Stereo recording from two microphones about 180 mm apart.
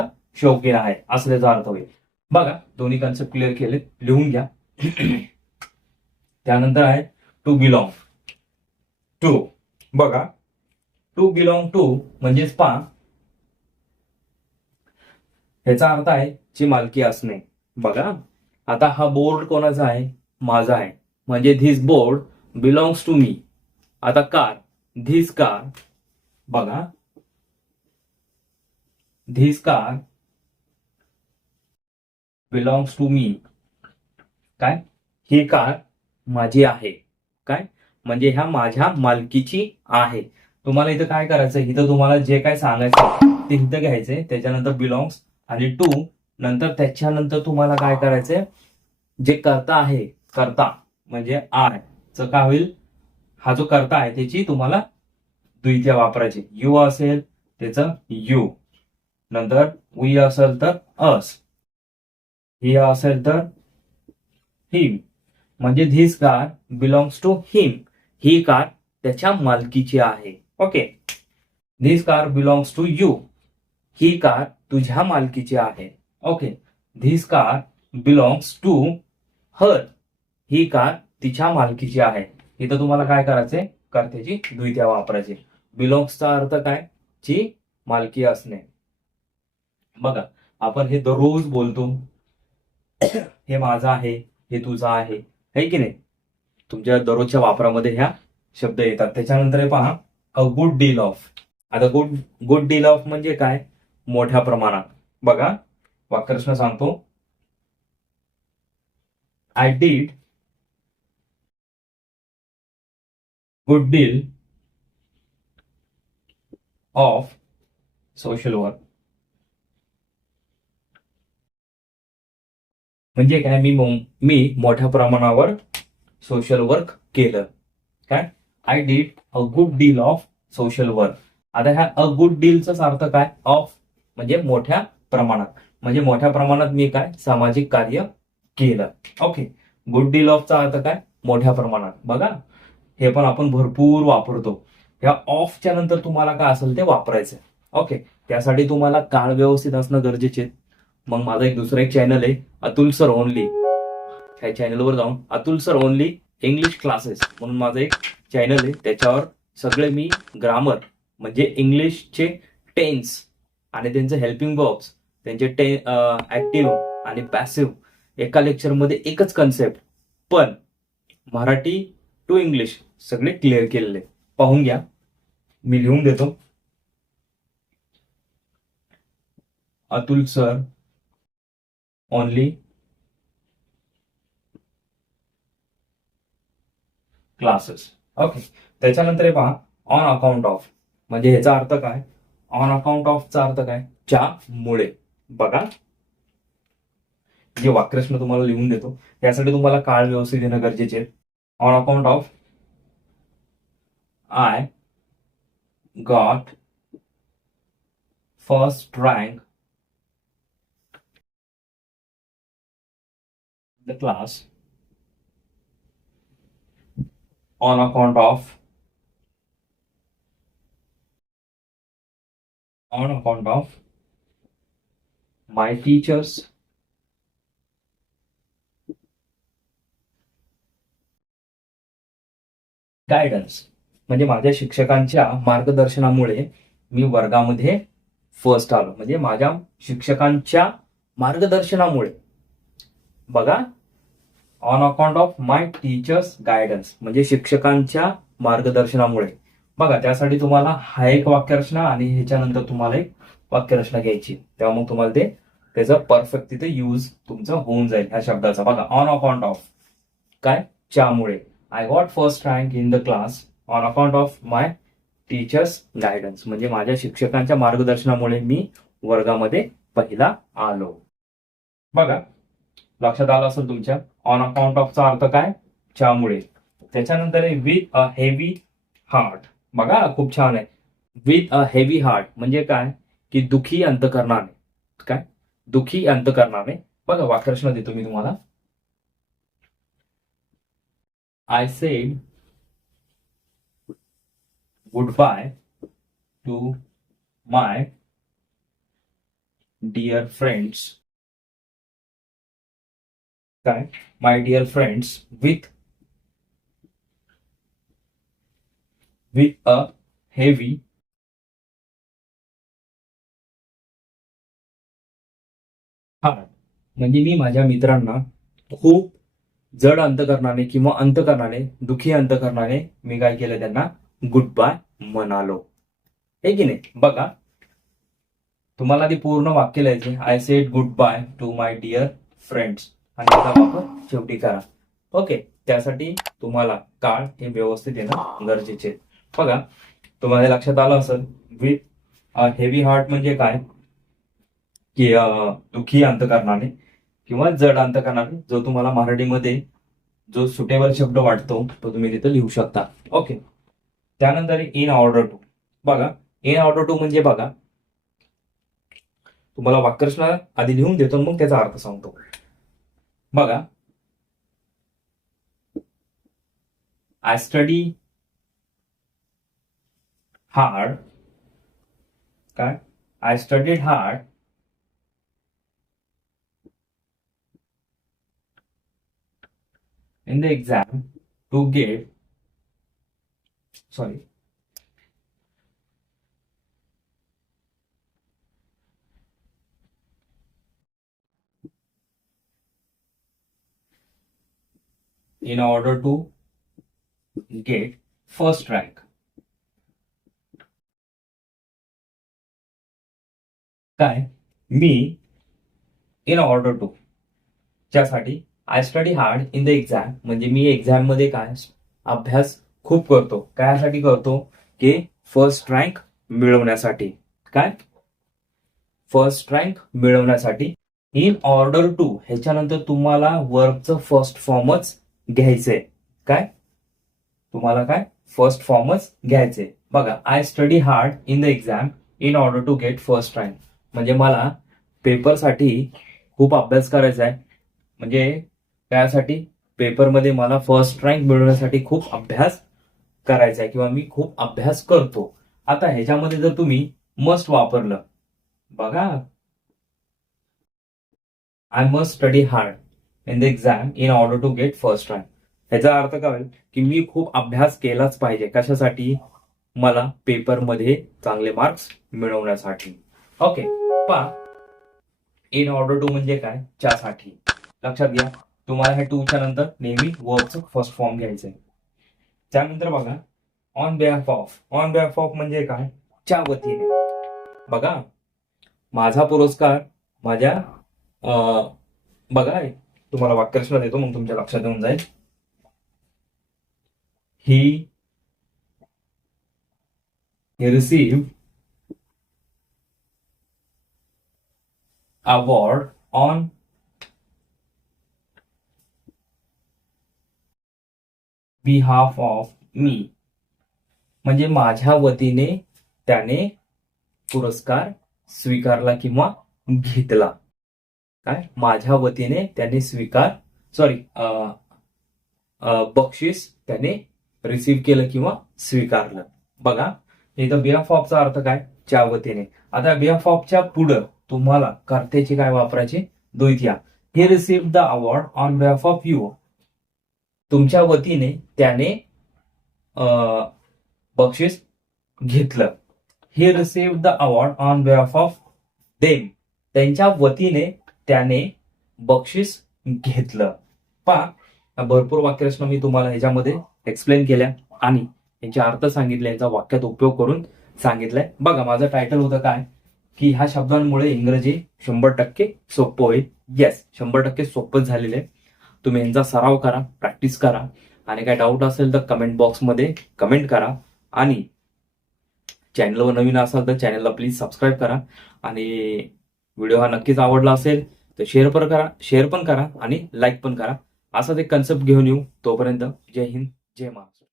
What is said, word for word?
शौकीन आहे असं त्याचा अर्थ होईल. बघा दोन्ही कन्सेप्ट क्लिअर केले, लिहून घ्या. त्यानंतर आहे टू बिलॉंग टू. बघा टू बिलॉंग टू म्हणजेच पहा ह्याचा अर्थ आहे ची मालकी असणे. बघा आता हा बोर्ड कोणाचा आहे, माझा आहे, म्हणजे this board belongs to me. आता कार, धिस कार, बघा this car belongs to me. काय, ही कार माझी आहे. काय म्हणजे ह्या माझ्या मालकीची आहे. तुम्हाला इथं काय करायचं, इथं तुम्हाला जे काय सांगायचं ते इथं घ्यायचंय, त्याच्यानंतर बिलॉंग्स आणि टू, नंतर त्याच्यानंतर तुम्हाला काय करायचंय, जे कर्ता आहे, कर्ता म्हणजे आय च काय होईल, हा जो कर्ता आहे त्याची तुम्हाला द्वितीय वापरायची. यू असेल त्याचं यू, नंतर वी असेल तर अस, ही असेल तर हिम. म्हणजे this car belongs to him. He car त्याच्या मालकीची आहे. Okay. This car belongs to you. He car तुझ्या मालकीची आहे. Okay. This car belongs to her. He car तिच्या मालकीची आहे. इथं तुम्हाला काय करायचंय, कर्त्याची द्वितीय वापरायची. बिलॉंग्सचा अर्थ काय, ची मालकी असणे. बघा आपण हे दररोज बोलतो, हे माझं आहे, हे तुझं आहे, है की नाही. तुमच्या दररोजच्या वापरामध्ये ह्या शब्द येतात. त्याच्यानंतर पहा अ गुड डील ऑफ. आता गुड गुड डील ऑफ म्हणजे काय, मोठ्या प्रमाणात. बघा वाक्यरचना सांगतो, I did good deal of social work. म्हणजे काय, मी मी मोठ्या प्रमाणावर सोशल वर्क केलं. काय, I did a good deal of social work. आता ह्या अ गुड डीलचाच अर्थ काय, ऑफ म्हणजे मोठ्या प्रमाणात. म्हणजे मोठ्या प्रमाणात मी काय सामाजिक कार्य केलं. ओके. गुड डील ऑफचा अर्थ काय, मोठ्या प्रमाणात. बघा हे पण आपण भरपूर वापरतो. ह्या ऑफच्या नंतर तुम्हाला काय असेल ते वापरायचं. ओके. त्यासाठी तुम्हाला काळ व्यवस्थित असणं गरजेचे. मग माझा एक दुसरा एक चॅनल आहे, अतुल सर ओनली. ह्या चॅनलवर जाऊन Atul sir only English classes म्हणून माझं एक चॅनल आहे. त्याच्यावर सगळे मी ग्रामर म्हणजे इंग्लिशचे टेन्स आणि त्यांचे हेल्पिंग वर्ब्स, त्यांचे टे ऍक्टिव्ह आणि पॅसिव्ह एका लेक्चरमध्ये एकच कन्सेप्ट, पण मराठी टू इंग्लिश सगळे क्लिअर केलेले. पाहून घ्या, मी लिहून देतो. Atul sir only classes. Okay, त्याच्यानंतर हे पहा, ऑन अकाउंट ऑफ, म्हणजे ह्याचा अर्थ काय? ऑन अकाउंट ऑफचा अर्थ काय? ज्यामुळे. बघा, जे वाक्यरचना तुम्हाला लिहून देतो त्यासाठी तुम्हाला काळ व्यवस्थित देणं गरजेचे आहे. On account of I got first rank the class, on account of on account of my teachers guidance, म्हणजे माझ्या शिक्षकांच्या मार्गदर्शनामुळे मी वर्गामध्ये फर्स्ट आलो. म्हणजे माझ्या शिक्षकांच्या मार्गदर्शनामुळे. बघा, on account of my teachers guidance, म्हणजे शिक्षकांच्या मार्गदर्शनामुळे. बघा, त्यासाठी तुम्हाला हा एक वाक्यरचना आणि ह्याच्यानंतर तुम्हाला एक वाक्यरचना घ्यायची, तेव्हा मग तुम्हाला ते त्याचा परफेक्ट तिथे यूज तुमचा होऊन जाईल ह्या शब्दाचा. बघा, ऑन अकाउंट ऑफ काय? च्यामुळे. I got first rank in the class on account of my teachers guidance, म्हणजे माझ्या शिक्षकांच्या मार्गदर्शनामुळे मी वर्गामध्ये पहिला आलो. बघा, लक्षात आलं असेल तुमच्या. ऑन अकाउंट ऑफचा अर्थ काय? च्यामुळे. त्याच्यानंतर आहे विथ अ हेवी हार्ट. बघा, खूप छान आहे. विथ अ हेवी हार्ट म्हणजे काय? की दुखी अंतकरणाने. काय? दुखी अंतकरणाने. बघा, वाक्यरचना देतो मी तुम्हाला. I said good by two my dear friends काय my dear friends with with a heavy heart म्हणजे मी माझ्या मित्रांना खूप जड अंतकरणाने किंवा अंतकरणाने दुखी अंतकरणाने मी काय केलं, त्यांना गुड बाय म्हणालो. हे की नाही. बघा तुम्हाला ते पूर्ण वाक्य लिहायचे. I said good by two my dear friends आणि त्याचा वापर शेवटी करा. ओके. त्यासाठी तुम्हाला काळ हे व्यवस्थित येणं गरजेचे. बघा तुम्हाला लक्षात आलं असेल विथ अ हेवी हार्ट म्हणजे काय की दुखी अंतकरणाने किंवा जड अंतकरणाने, जो तुम्हाला मराठीमध्ये जो सुटेबल शब्द वाटतो तो तुम्ही तिथे लिहू शकता. ओके. त्यानंतर इन ऑर्डर टू. बघा इन ऑर्डर टू म्हणजे बघा तुम्हाला वाक्यरचना आधी लिहून देतो मग त्याचा अर्थ सांगतो. बघा आय स्टडी हार्ड. काय I studied hard in the exam to get sorry in order to get first rank. काय मी in order to त्यासाठी I study hard in the exam म्हणजे मी एक्झाम मध्ये काय अभ्यास खूप करतो. कायसाठी करतो की फर्स्ट रँक मिळवण्यासाठी. काय फर्स्ट रँक मिळवण्यासाठी. इन ऑर्डर टू ह्याच्यानंतर तुम्हाला वर्कचं फर्स्ट फॉर्मच घ्यायचंय. काय तुम्हाला काय फर्स्ट फॉर्मच घ्यायचंय. बघा I study hard in the exam in order to get first rank म्हणजे मला पेपरसाठी खूप अभ्यास करायचा आहे. म्हणजे त्यासाठी पेपरमध्ये मला फर्स्ट रँक मिळवण्यासाठी खूप अभ्यास करायचा आहे किंवा मी खूप अभ्यास करतो. आता ह्याच्यामध्ये जर तुम्ही मस्ट वापरलं, बघा I must study hard in the exam in order to get first rank. ह्याचा अर्थ काय होईल की मी खूप अभ्यास केलाच पाहिजे. कशासाठी? मला पेपरमध्ये चांगले मार्क्स मिळवण्यासाठी. ओके. पा इन ऑर्डर टू म्हणजे काय च्यासाठी. लक्षात घ्या तुम्हाला हे टूच्या नंतर नेहमी वर्बचं फर्स्ट फॉर्म घ्यायचंय. त्यानंतर बघा on behalf of. On behalf of म्हणजे काय च्या वतीने. बघा माझा पुरस्कार माझ्या बघा तुम्हाला वाक्यरचना देतो मग तुमच्या लक्षात येऊन जाईल. He received award on behalf of me म्हणजे माझ्या वतीने त्याने पुरस्कार स्वीकारला किंवा घेतला. काय माझ्या वतीने त्याने स्वीकार सॉरी बक्षीस त्याने रिसीव्ह केलं किंवा स्वीकारलं. बघा इथं बिहाफ ऑफचा अर्थ काय च्या वतीने. आता बिहाफ ऑफच्या पुढं तुम्हाला कर्त्याची काय वापरायचे द्वैत्या. हे received the award on behalf of you. तुमच्या वतीने त्याने बक्षीस घेतलं. हे received the award on behalf of them. त्यांच्या वतीने त्याने बक्षीस घेतलं. पहा भरपूर वाक्यरचना मी तुम्हाला ह्याच्यामध्ये एक्सप्लेन केल्या आणि यांचे अर्थ सांगितले, यांचा वाक्यात उपयोग करून सांगितलाय. बघा माझं टायटल होतं काय की ह्या शब्दांमुळे इंग्रजी शंभर टक्के सोपं होईल. येस शंभर टक्के सोपंच झालेलं आहे. तुम्ही यांचा सराव करा, प्रॅक्टिस करा आणि काय डाऊट असेल तर कमेंट बॉक्समध्ये कमेंट करा. आणि चॅनलवर नवीन असाल तर चॅनलला प्लीज सबस्क्राईब करा आणि व्हिडिओ हा नक्कीच आवडला असेल तर शेअर पण करा शेअर पण करा आणि लाईक पण करा. असाच एक कन्सेप्ट घेऊन येऊ. तोपर्यंत जय हिंद जय महाराष्ट्र.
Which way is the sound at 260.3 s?
25° left (ahead or behind).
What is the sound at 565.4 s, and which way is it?
Speech, 5° left (ahead or behind).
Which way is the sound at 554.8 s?
15° left (ahead or behind).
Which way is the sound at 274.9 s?
5° left (ahead or behind).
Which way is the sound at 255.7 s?
20° left (ahead or behind).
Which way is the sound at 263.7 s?
15° left (ahead or behind).